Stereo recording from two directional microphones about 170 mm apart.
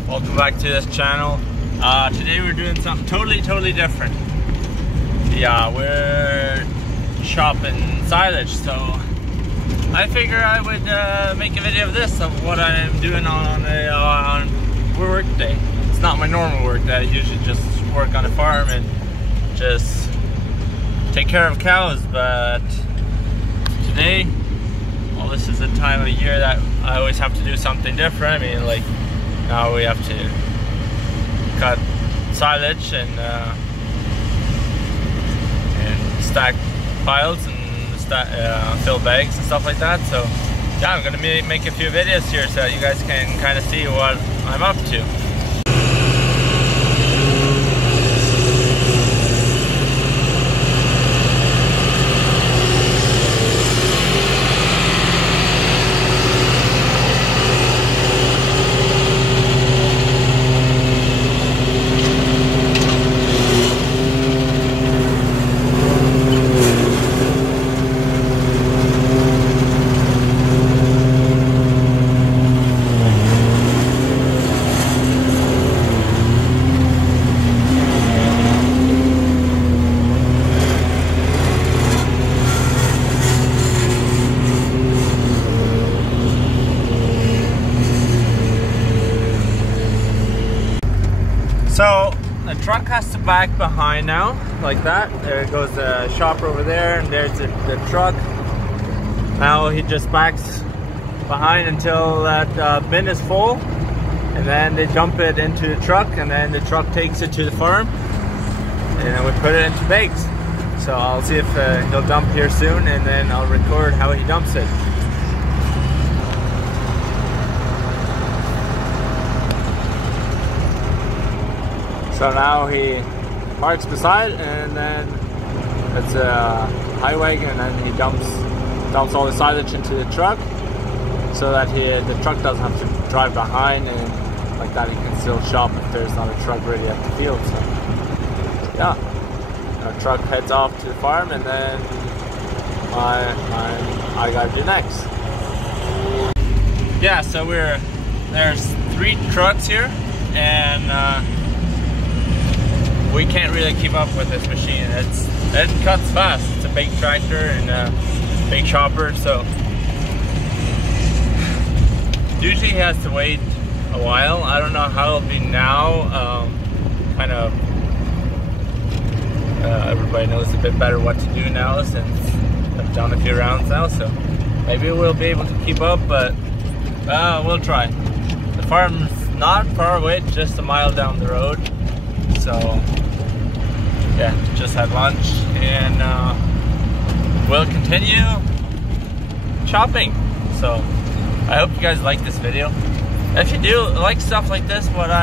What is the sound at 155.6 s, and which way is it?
Speech, 5° right (ahead or behind).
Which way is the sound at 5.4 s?
5° right (ahead or behind).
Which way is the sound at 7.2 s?
5° right (ahead or behind).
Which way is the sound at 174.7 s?
15° right (ahead or behind).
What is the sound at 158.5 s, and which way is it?
Speech, 10° right (ahead or behind).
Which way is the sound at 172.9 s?
10° right (ahead or behind).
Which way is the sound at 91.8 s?
Centre (ahead or behind).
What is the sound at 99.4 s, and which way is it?
Speech, 5° left (ahead or behind).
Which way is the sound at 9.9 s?
10° right (ahead or behind).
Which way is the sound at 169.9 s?
10° right (ahead or behind).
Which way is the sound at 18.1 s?
5° right (ahead or behind).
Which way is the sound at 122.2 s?
15° left (ahead or behind).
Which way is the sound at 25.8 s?
5° right (ahead or behind).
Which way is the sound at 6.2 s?
10° right (ahead or behind).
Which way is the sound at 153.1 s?
5° right (ahead or behind).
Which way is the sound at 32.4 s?
10° right (ahead or behind).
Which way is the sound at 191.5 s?
10° right (ahead or behind).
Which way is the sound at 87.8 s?
70° right (ahead or behind).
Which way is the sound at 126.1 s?
20° left (ahead or behind).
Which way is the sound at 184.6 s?
10° right (ahead or behind).